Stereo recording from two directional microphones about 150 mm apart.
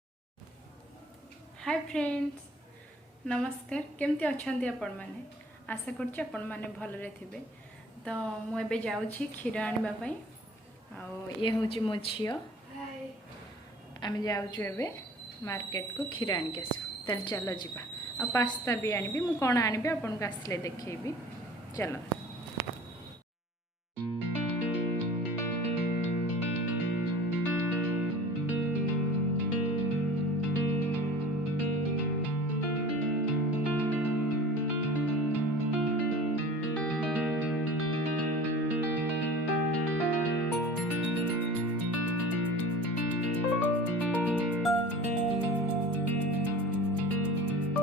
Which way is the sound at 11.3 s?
35° left (ahead or behind).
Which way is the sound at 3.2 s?
5° left (ahead or behind).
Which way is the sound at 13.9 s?
25° left (ahead or behind).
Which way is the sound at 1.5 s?
5° left (ahead or behind).